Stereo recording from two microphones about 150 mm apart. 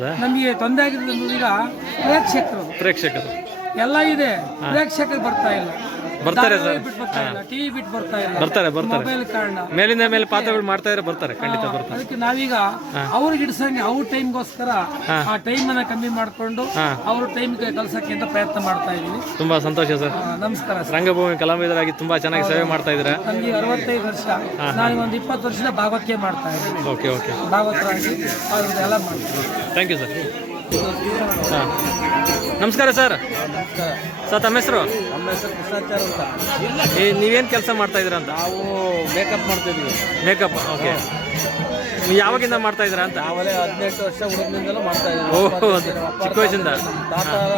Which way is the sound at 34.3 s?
5° left (ahead or behind).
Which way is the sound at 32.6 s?
5° left (ahead or behind).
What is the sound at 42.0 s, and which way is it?
Speech, 15° left (ahead or behind).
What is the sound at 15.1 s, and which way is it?
A man's voice, centre (ahead or behind).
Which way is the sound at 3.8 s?
Centre (ahead or behind).